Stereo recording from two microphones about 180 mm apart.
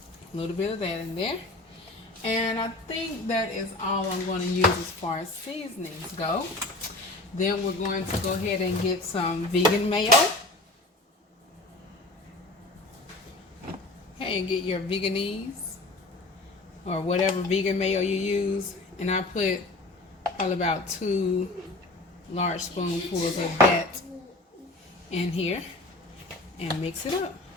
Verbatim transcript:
A little bit of that in there. And I think that is all I'm going to use as far as seasonings go. Then we're going to go ahead and get some vegan mayo. Okay, and get your Veganese or whatever vegan mayo you use. And I put probably about two large spoonfuls of that in here and mix it up.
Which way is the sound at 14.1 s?
30° left (ahead or behind).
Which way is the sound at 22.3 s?
40° left (ahead or behind).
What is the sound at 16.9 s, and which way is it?
Speech, 35° left (ahead or behind).